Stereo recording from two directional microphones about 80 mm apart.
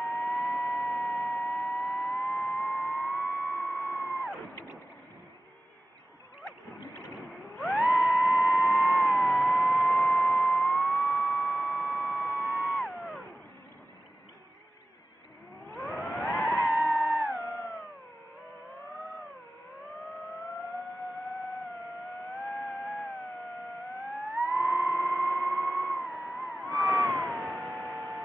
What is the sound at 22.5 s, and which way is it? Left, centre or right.
Music, centre.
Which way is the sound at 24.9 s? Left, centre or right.
Centre.